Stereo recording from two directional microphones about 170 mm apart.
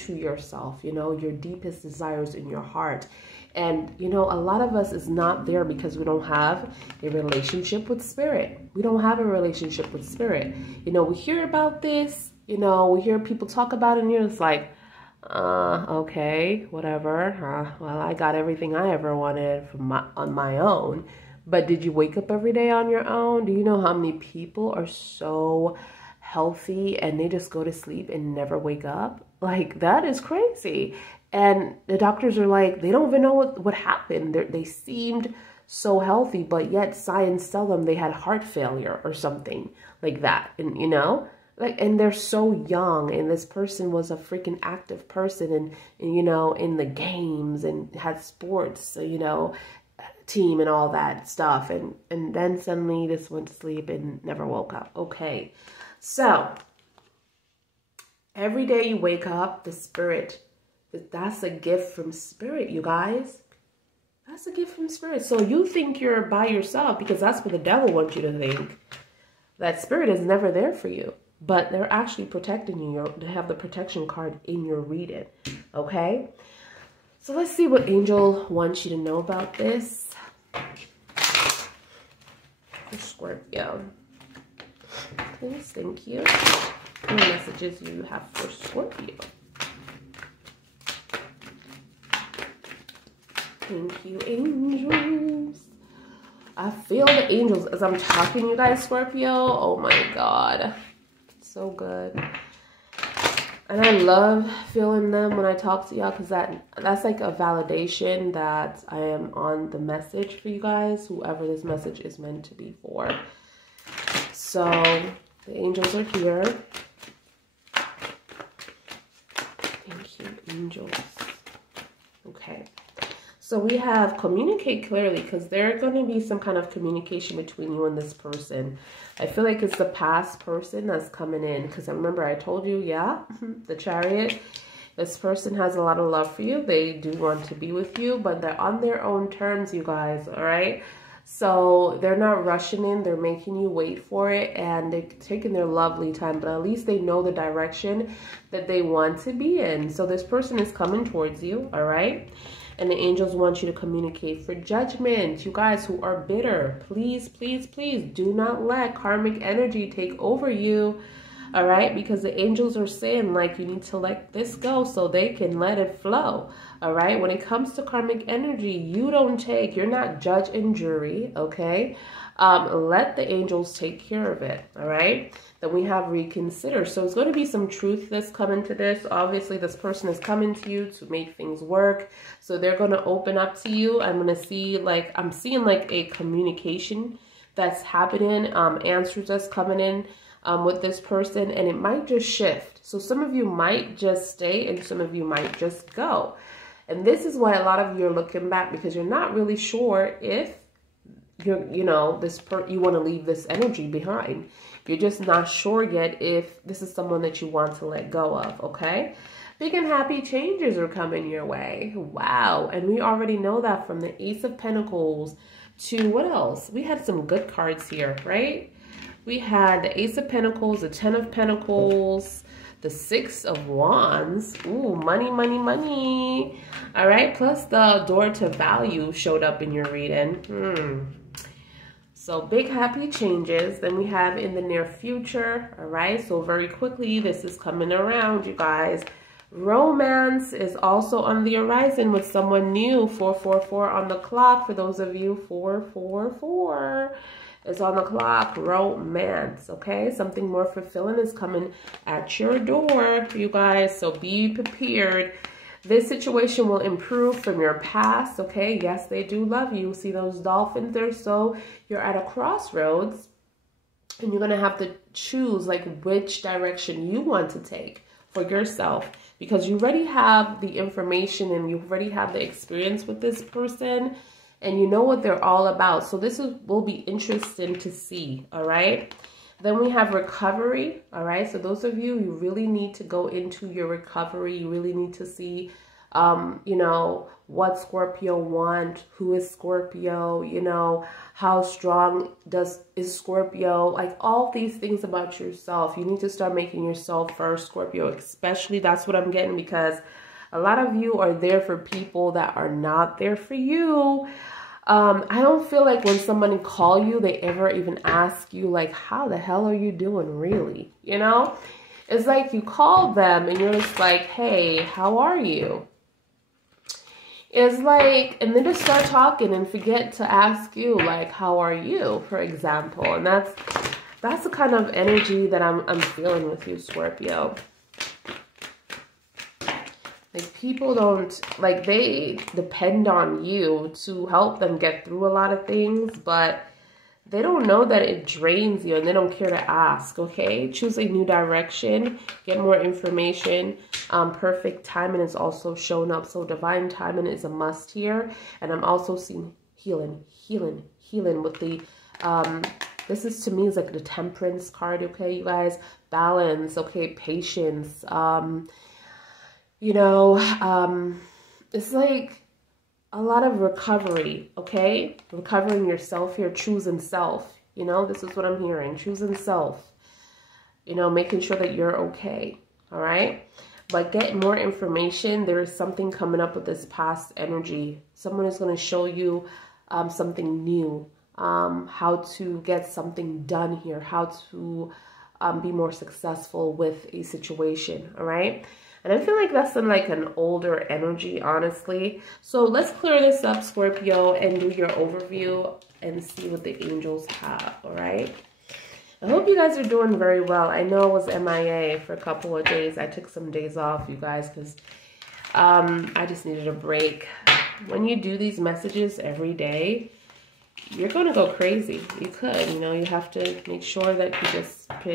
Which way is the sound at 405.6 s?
50° right (ahead or behind).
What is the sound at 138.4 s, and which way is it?
Speech, 15° right (ahead or behind).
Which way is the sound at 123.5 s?
25° right (ahead or behind).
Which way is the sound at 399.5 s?
20° right (ahead or behind).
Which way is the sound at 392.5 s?
30° right (ahead or behind).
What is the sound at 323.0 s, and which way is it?
Speech, 20° right (ahead or behind).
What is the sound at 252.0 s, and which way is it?
Speech, 45° right (ahead or behind).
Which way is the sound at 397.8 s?
55° right (ahead or behind).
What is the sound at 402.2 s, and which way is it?
Speech, centre (ahead or behind).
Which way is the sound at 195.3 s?
15° right (ahead or behind).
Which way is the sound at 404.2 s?
20° right (ahead or behind).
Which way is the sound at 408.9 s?
40° right (ahead or behind).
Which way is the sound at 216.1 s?
50° right (ahead or behind).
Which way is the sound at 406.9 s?
30° right (ahead or behind).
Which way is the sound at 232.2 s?
30° right (ahead or behind).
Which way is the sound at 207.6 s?
25° right (ahead or behind).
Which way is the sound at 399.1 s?
35° right (ahead or behind).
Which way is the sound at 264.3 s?
20° right (ahead or behind).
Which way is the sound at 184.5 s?
30° right (ahead or behind).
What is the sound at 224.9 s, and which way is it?
Speech, 15° right (ahead or behind).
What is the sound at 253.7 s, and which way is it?
A woman's voice, 40° right (ahead or behind).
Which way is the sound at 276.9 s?
25° right (ahead or behind).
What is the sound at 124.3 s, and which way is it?
Speech, 40° right (ahead or behind).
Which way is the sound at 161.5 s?
30° right (ahead or behind).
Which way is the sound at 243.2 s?
25° right (ahead or behind).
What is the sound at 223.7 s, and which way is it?
A woman's voice, 50° right (ahead or behind).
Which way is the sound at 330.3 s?
20° right (ahead or behind).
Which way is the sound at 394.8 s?
60° right (ahead or behind).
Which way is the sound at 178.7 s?
20° right (ahead or behind).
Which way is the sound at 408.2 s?
20° right (ahead or behind).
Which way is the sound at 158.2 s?
20° right (ahead or behind).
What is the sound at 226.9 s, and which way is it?
Speech, 65° right (ahead or behind).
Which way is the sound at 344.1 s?
20° right (ahead or behind).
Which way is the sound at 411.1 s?
45° right (ahead or behind).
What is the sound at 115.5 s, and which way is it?
Speech, 25° right (ahead or behind).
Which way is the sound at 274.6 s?
20° right (ahead or behind).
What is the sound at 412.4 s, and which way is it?
Speech, 50° right (ahead or behind).